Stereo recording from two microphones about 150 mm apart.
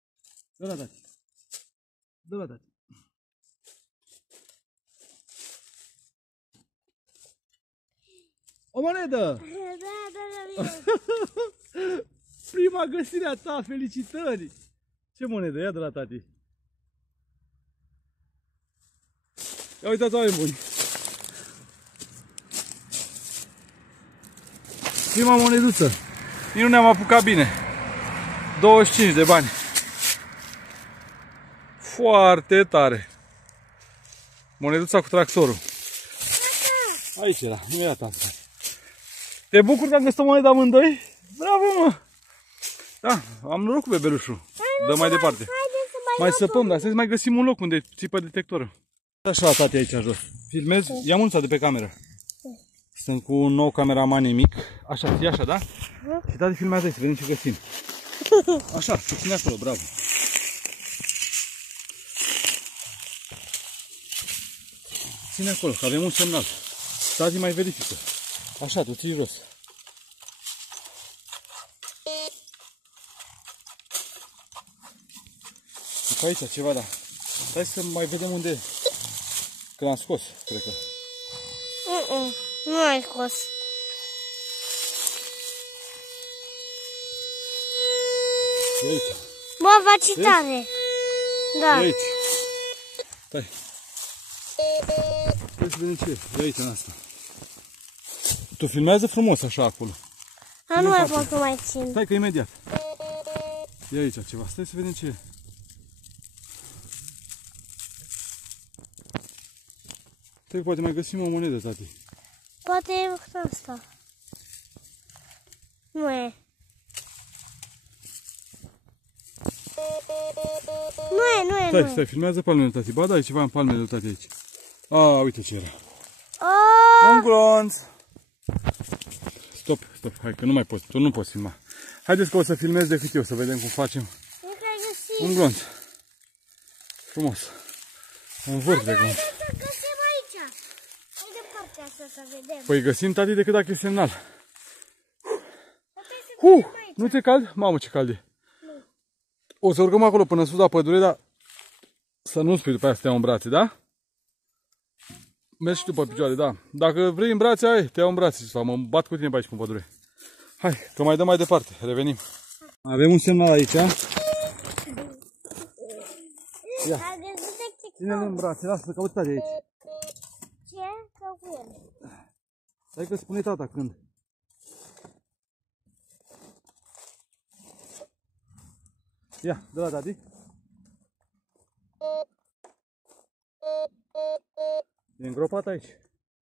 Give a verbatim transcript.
Dove andate? Dove andate? O monedă! Da, da, da, prima găsire a ta, felicitări! Ce monedă? Ia de la tati! Ia uitați, oameni buni! Prima moneduță! Nici nu ne-am apucat bine! douăzeci și cinci de bani! Foarte tare! Moneduța cu tractorul! Aici era, nu era tata! Te bucur că am găsit o monedă amândoi? Bravo, mă! Da, am noroc cu bebelușul. Dă mai departe. Mai săpăm, dar să mai găsim un loc unde țipă detectorul. Așa la tati aici jos. Filmezi? Ia mulța de pe cameră. Sunt cu un nou cameraman mic. Așa, fii așa, da? Și tati filmează aici, să vedem ce găsim. Așa, să ține acolo, bravo. Ține acolo, că avem un semnal. Tati mai verifică. Așa, tu ții jos. E pe aici ceva, da. Hai să mai vedem unde e. Că l-am scos, cred că. Uh-uh, nu ai scos. E aici. Bă, faci tare. Da. E aici. Stai. Stai să vedem ce e. E aici, în asta. Tu filmează frumos așa acolo. A, nu mai pot să mai țin. Stai că imediat. E aici ceva. Stai să vedem ce e. Stai că poate mai găsim o monedă, tati. Poate e asta. Nu e. Nu e, nu e, Stai, nu stai, e. filmează palmele, tati. Ba da, e ceva în palmele, tati, aici. A, uite ce era. Oh! Un glonț. Stop, stop, hai că nu mai poți, tu nu poți filma. Haideți că o să filmez decât eu, să vedem cum facem. Un glonț. Frumos. Un vârf de glonț. Găsim aici. Hai departe asta să vedem. Păi găsim, tati, decât dacă e semnal. Uh, nu ți-e cald? Mamă, ce cald e. Nu. O să urcăm acolo până sus la pădure, dar să nu spui după aia să te iau în brațe, da? Mergi și tu pe picioare, da. Dacă vrei în brațe, ai, te iau în brațe, sau mă bat cu tine pe aici, pe pădure. Hai, că mai dăm mai departe, revenim. Avem un semnal aici. Ia. Ține-l în brațe, lasă să cauți tati aici. Ce? Sau cu el? Stai că spune tata când. Ia, de la tati. E îngropat aici.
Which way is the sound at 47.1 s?
10° left (ahead or behind).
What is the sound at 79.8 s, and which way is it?
Speech, 35° left (ahead or behind).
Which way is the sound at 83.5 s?
75° left (ahead or behind).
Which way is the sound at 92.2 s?
40° left (ahead or behind).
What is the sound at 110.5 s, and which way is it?
Speech, 70° left (ahead or behind).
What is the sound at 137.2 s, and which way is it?
Speech, centre (ahead or behind).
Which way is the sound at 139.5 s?
85° right.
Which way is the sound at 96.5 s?
90° left.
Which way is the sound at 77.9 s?
40° left (ahead or behind).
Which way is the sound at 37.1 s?
40° right (ahead or behind).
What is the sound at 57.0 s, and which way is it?
Speech, 55° left (ahead or behind).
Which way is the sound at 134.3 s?
85° right.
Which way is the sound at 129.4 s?
60° left (ahead or behind).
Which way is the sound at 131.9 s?
15° right (ahead or behind).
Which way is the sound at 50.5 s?
55° left (ahead or behind).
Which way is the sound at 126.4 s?
5° right (ahead or behind).